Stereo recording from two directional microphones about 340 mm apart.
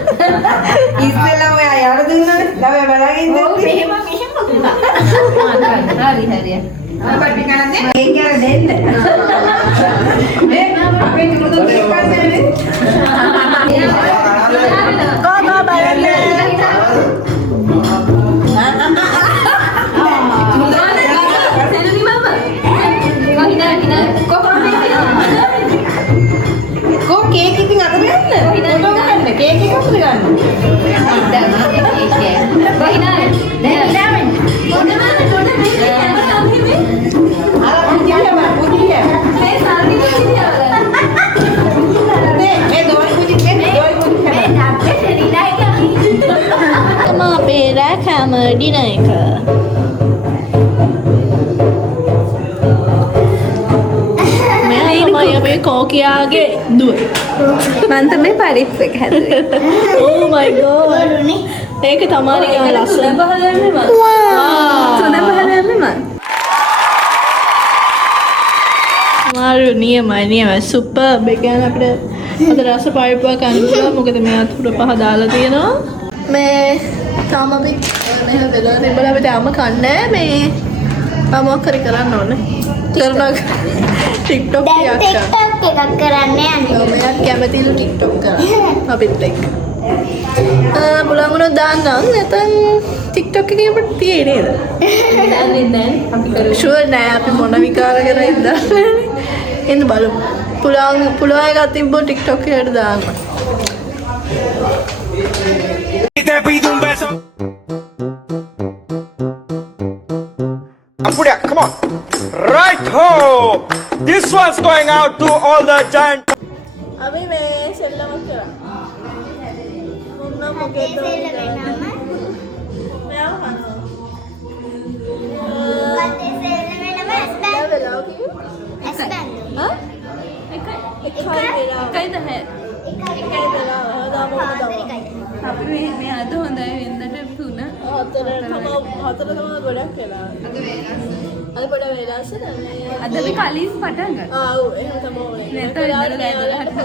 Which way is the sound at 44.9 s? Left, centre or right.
Centre.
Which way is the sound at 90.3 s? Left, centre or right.
Centre.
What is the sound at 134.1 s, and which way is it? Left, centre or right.
Chatter, centre.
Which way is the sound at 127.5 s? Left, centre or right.
Centre.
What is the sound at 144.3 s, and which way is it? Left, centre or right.
Speech, centre.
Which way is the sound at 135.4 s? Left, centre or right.
Centre.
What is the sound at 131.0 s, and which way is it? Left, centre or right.
A child's voice, centre.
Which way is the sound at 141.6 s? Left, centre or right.
Centre.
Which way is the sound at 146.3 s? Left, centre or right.
Centre.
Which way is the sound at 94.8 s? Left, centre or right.
Left.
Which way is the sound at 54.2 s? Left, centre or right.
Centre.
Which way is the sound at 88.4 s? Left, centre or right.
Centre.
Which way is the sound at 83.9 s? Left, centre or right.
Centre.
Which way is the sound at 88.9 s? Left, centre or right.
Centre.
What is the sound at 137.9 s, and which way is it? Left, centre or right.
Speech, centre.